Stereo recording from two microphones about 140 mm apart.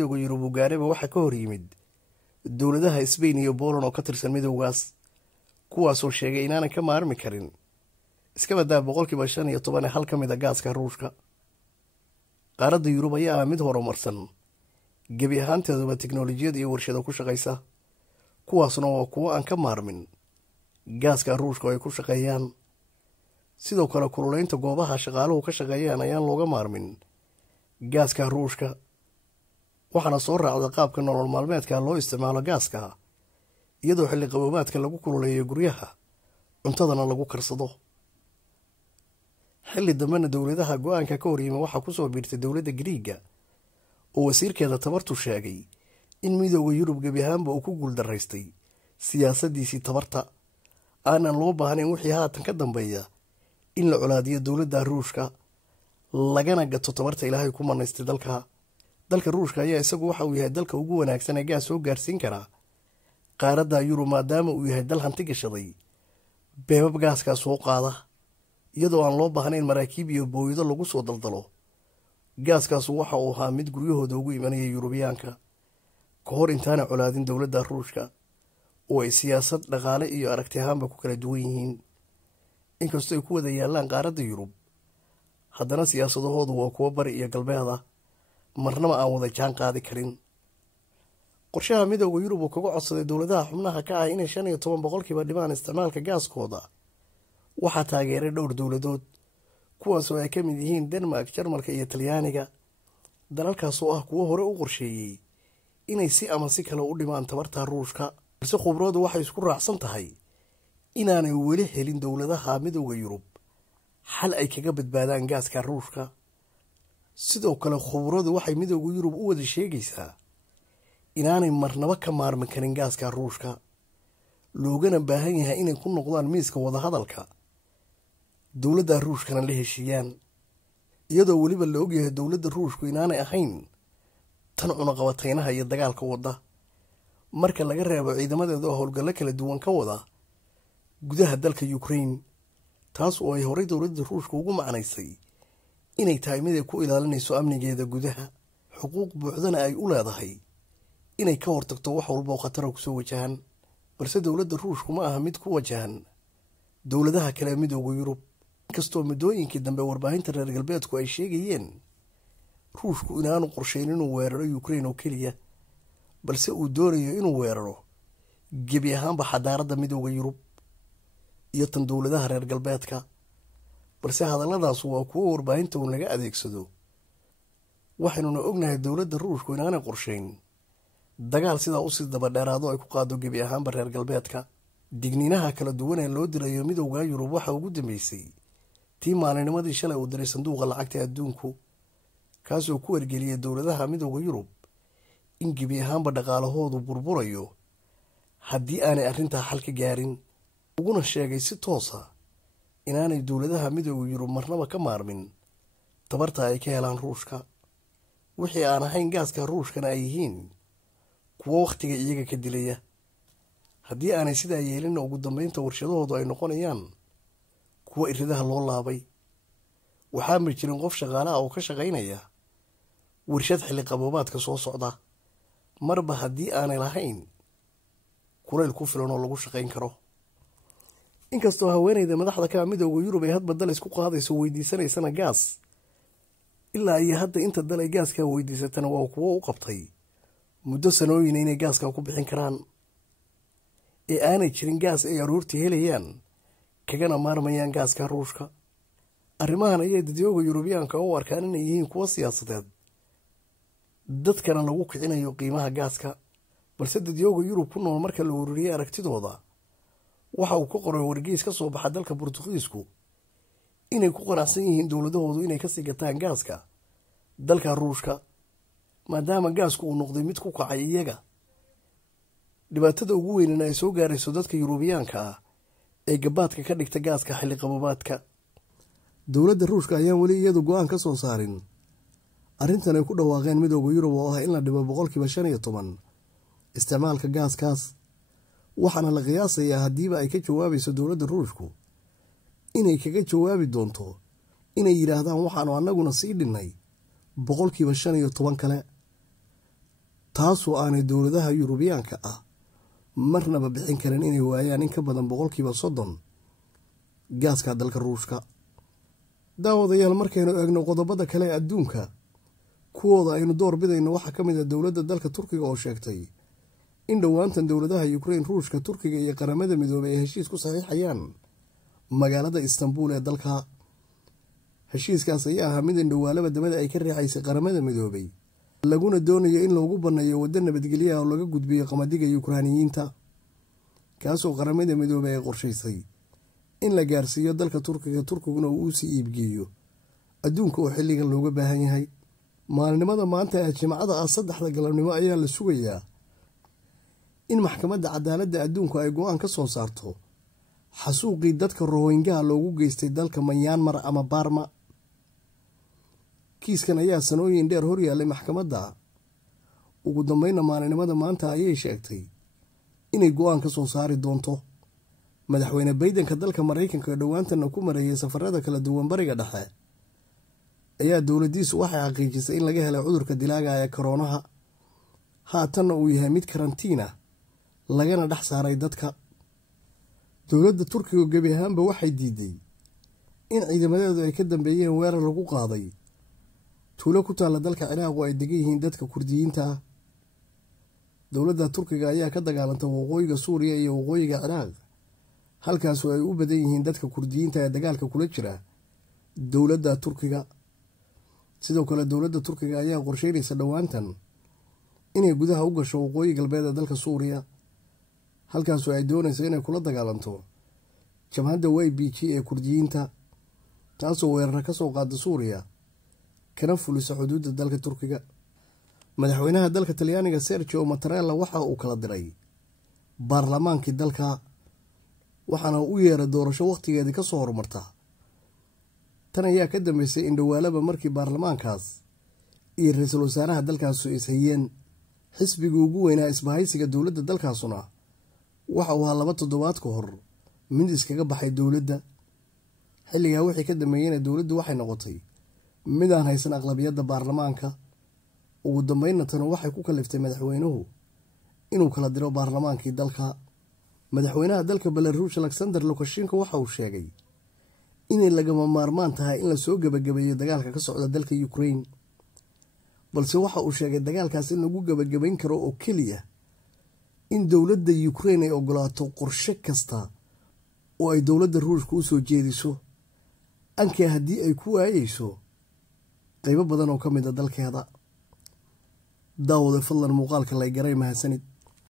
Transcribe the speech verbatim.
Yurub gaarayba waxa ka hor yimid dowladaha Spain iyo Poland oo ka tirsan midowgaas kuwaas oo sheegay inaanay ka maarmi karin iska badaa boqolkiiba shan iyo toban hal ka mid ah gaaska Ruushka. Qaaradda Yurub ayaa mid horumarsan gabi ahaanteeduba tiknoolajiyad iyo warshado ku shaqaysa kuwaasna waa kuwa aan ka maarmin gaaska Ruushka ay ku shaqeeyaan. sidoo kale kululeynta goobaha shaqaaluhu ka shaqeeyaan ayaan looga maarmin gaaska Ruushka. waxaana soo raacda qaabka nolol maalmeedka loo isticmaalo gaaska iyadoo xilli qaboobaadka lagu kululeeyo guryaha cuntadana lagu karsado. xilli dambena dowladaha go'aanka ka horyima waxa ku soo biirtay dowladda Greega oo wasiirkeeda tabartu sheegay in midowga Yurub gabi ahaanba uu ku guuldaraystay siyaasadiisii tabarta aanan loo baahnayn wixii haatan ka dambeeya in la colaadiyo dowladda Ruushka lagana gato tabarta Ilaahay ku manaystay dalka. dalka Ruushka ayaa isagu waxa uu yahay dalka ugu wanaagsan ee gaas soo gaarsiin kara qaaradda Yurub maadaama uu yahay dal hanti gashaday beebab gaaska soo qaada iyadoo aan loo baahnayn maraakiib iyo booyado lagu soo daldalo. gaaskaas waxa uu ahaa mid guryahooda ugu imanaya Yurubiyaanka ka hor intaana colaadin dowladda Ruushka oo ay siyaasad dhaqaale iyo aragti ahaanba ku kala duwan yihiin. inkastoo ay ku wada yaalaan qaaradda Yurub haddana siyaasadahoodu waa kuwo bari iyo galbeed ah marnaba aan wada jaan qaadi karin. qorshaha midowga Yurub oo kaga codsaday dowladaha xubnaha ka ah inay shan iyo toban boqolkiiba dhibaan isticmaalka gaaskooda waxaa taageeray dhowr dowladood kuwaas oo ay ka mid yihiin Denmark, Jarmalka iyo Talyaaniga. dalalkaas oo ah kuwo hore u qorsheeyay inay si ama si kale u dhimaan tabarta Ruushka. balse khubradu waxay isku raacsan tahay inaanay weli helin dowladaha midowga Yurub xal ay kaga badbaadaan gaaska Ruushka. sidoo kale khubradu waxay midowga Yurub u wada sheegaysaa inaanay marnaba ka maarmi karin gaaska Ruushka loogana baahan yahay inay ku noqdaan miiska wada hadalka dowladda Ruushkana la heshiiyaan iyadoo waliba la og yahay dowladda Ruushku inaanay ahayn tan cunaqabataynaha iyo dagaalka wada marka laga reebo ciidamadeeda oo howlgallo kala duwan ka wada gudaha dalka Ukraine taas oo ay horay dowladda Ruushka ugu macnaysay inay tahay mid ay ku ilaalinayso amnigeeda gudaha xuquuq buuxdana ay u leedahay inay ka hortagto wax walba oo khatar ku soo wajahan. balse dowladda Ruushku ma aha mid ku wajahan dowladaha kale midowga Yurub. inkastoo muddooyinkii dambe warbaahinta reer galbeedku ay sheegayeen Ruushku inaanu qorsheynin inuu weeraro Ukraine oo keliya balse uu doonayo inuu weeraro gebi ahaanba xadaaradda midowga Yurub iyo tan dowladaha reer galbeedka. balse hadalladaas waa kuwo warbaahinta uu naga adeegsado waxaanuna ognahay dowladda Ruushku inaanay qorsheyn dagaal sidaa u sii daba dheeraado ay ku qaado gebi ahaanba reer galbeedka. digniinaha kala duwan ee loo dirayo midowga Yurub waxa ugu dambeysay tii maalinimadii shalay uu diray sanduuqa lacagta adduunku kaasoo ku wargeliyay dowladaha midowga Yurub in gebi ahaanba dhaqaalahoodu burburayo haddii aanay arrintaa xal ka gaarin uguna sheegay si toos ah inaanay dowladaha midowga Yurub marnaba ka maarmin tabarta ay ka helaan Ruushka wixii aan ahayn gaaska Ruushkana ay yihiin kuwo waqtiga iyaga ka dilaya. haddii aanay sidaa yeelin ugu dambeynta warshadahoodu ay noqonayaan kuwa iridaha loo laabay. waxaa ma jirin qof shaqaale ah oo ka shaqaynaya warshad xilli qaboobaadka soo socda marba haddii aanay lahayn kulayl ku filan oo lagu shaqayn karo. inkastoo haweeneyda madaxda ka midowga Yurub ay hadba dal isku qaadayso weydiisanaysana gaas ilaa iyo hadda inta dal ay gaaska weydiisatana waa kuwo u qabtay muddo sanooyin inay gaaska ku bixin karaan ee aanay jirin gaas ay aroortii helayaan kagana maarmayaan gaaska Ruushka. arrimahan ayay dadweynaha Yurubiyaanka u arkaan inay yihiin kuwo siyaasadeed dadkana lagu kicinayo qiimaha gaaska balse dadyooga Yurub ku nool marka la ururiyay aragtidooda waxa uu ku qoray wargeys ka soo baxa dalka Boortaqiisku inay ku qanacsan yihiin dawladahoodu inay ka sii gataan gaaska dalka Ruushka maadaama gaasku uu noqday mid ku kacay iyaga dhibaatada ugu weyn ay soo gaarayso dadka Yurubiyaanka ah ee gabaadka ka dhigta gaaska xilli qabobaadka dawladda Ruushka ayaa wali iyadu go'aan ka soo saarin arrintan ay ku dhawaaqeen midowga Yurub oo ah in la dhibo boqolkiiba shan iyo toban isticmaalka gaaskaas waxaana la qiyaasayaa hadiiba ay ka jawaabayso dawladda Ruushku inay kaga jawaabi doonto inay yiraahdaan waxaanu annaguna sii dhinnay boqolkiiba shan iyo toban kale taasoo aanay dawladaha Yurubiyaanka ah marnaba bixin karin inay waayaan in ka badan boqolkiiba soddon gaaska dalka Ruushka daawadayaal markaynu eegno qodobada kale ee adduunka kuwooda aynu door bidayno waxa ka mid ah dawladda dalka Turkiga oo sheegtay in dhawaantan dawladaha Ukraine Ruushka Turkiga iyo qaramada midoobay ay heshiis ku saxiixayaan magaalada Istanbul ee dalka heshiiskaas ayaa ah mid indhawaalaba dabada ay ka riixaysay qaramada midoobay laguna doonayo in loogu baneeyo waddo nabadgelyo oo laga gudbiyo qamadiga Ukrainiyiinta kaasoo qaramada midoobay ay qorshaysay in la gaarsiiyo dalka Turkiga Turkiguna uu sii iibgeeyo adduunka oo xilligan looga baahan yahay maalinimada maanta ee Jimcada ah saddexda galabnimo ayaa la sugayaa in maxkamadda cadaaladda adduunku ay go'aan ka soo saarto xasuuqii dadka Rohingya loogu geystay dalka Myanmar ama Burma kiiskan ayaa sanooyin dheer hor yaallay maxkamadda ugu dambeynna maalinimada maanta ayay sheegtay inay go'aan ka soo saari doonto madaxweyne Biden-ka dalka Mareykanka dhawaantan ku mareeyay safarada kala duwan bariga dhexe ayaa dawladdiisu waxay xaqiijisay in laga helay cudurka dilaaga ee corona haatan uu yahay mid karantiina lagana dhex saaray dadka dawladda Turkiga gabi ahaanba waxay diiday in ciidamadeedu ay ka dambeeyeen weerar lagu qaaday tuulo ku taala dalka Ciraaq oo ay degan yihiin dadka Kurdiyiinta ah dawladda Turkiga ayaa ka dagaalantay waqooyiga Suuriya iyo waqooyiga Ciraaq halkaas oo ay u badan yihiin dadka Kurdiyiinta ee dagaalka kula jira dawladda Turkiga sidoo kale dawladda Turkiga ayaa qorsheynaysa dhawaantan inay gudaha u gasho waqooyi galbeed ee dalka Suuriya halkaas oo ay doonayso inay kula dagaalanto jamhadda Y P G ee Kurdiyiinta taasoo weerar ka soo qaada Suuriya kana fulisa xuduudda dalka Turkiga madaxweynaha dalka Talyaaniga Sergio Mattarella waxa uu kala diray baarlamaankii dalka waxaana uu yeeray doorasho waqtigeedii ka soo hormarta tan ayaa ka dambeysay in dhawaalaba markii baarlamaankaas iyo ra'iisul wasaaraha dalkaas is hayeen xisbiga ugu weynaa isbahaysiga dawladda dalkaasuna waxa uu laba toddobaad ka hor mid iskaga baxay dawladda xilligaa wixii ka dambeeyay dawladdu waxay noqotay mid aan haysan aqlabiyadda baarlamaanka ugu dambeynna tan waxay ku kaliftay madaxweynuhu inuu kala diro baarlamaankii dalka madaxweynaha dalka Belarus Alexander Lukashenko waxa uu sheegay inay lagama maarmaan tahay in la soo gabagabeeyo dagaalka ka socda dalka Ukraine balse waxa uu sheegay dagaalkaas in lagu gabagabeyn karo oo kaliya in dawladda Ukraine ay ogolaato qorshe kasta oo ay dawladda Ruushka u soo jeediso anka hadii ay ku waayeyso qaybo badan oo ka mid ah dalkeeda daawada fadlan muuqaalka la garay mahadsanid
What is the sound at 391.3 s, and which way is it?
Speech, 30° left (ahead or behind).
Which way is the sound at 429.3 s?
35° left (ahead or behind).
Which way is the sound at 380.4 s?
30° left (ahead or behind).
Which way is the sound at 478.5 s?
30° left (ahead or behind).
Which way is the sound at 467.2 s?
30° left (ahead or behind).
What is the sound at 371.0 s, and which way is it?
Speech, 30° left (ahead or behind).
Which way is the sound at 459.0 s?
30° left (ahead or behind).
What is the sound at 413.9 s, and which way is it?
Speech, 30° left (ahead or behind).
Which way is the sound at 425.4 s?
30° left (ahead or behind).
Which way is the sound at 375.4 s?
30° left (ahead or behind).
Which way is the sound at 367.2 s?
30° left (ahead or behind).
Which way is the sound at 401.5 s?
35° left (ahead or behind).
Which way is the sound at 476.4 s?
30° left (ahead or behind).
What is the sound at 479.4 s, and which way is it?
A man's voice, 35° left (ahead or behind).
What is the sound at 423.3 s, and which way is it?
Speech, 30° left (ahead or behind).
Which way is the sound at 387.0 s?
30° left (ahead or behind).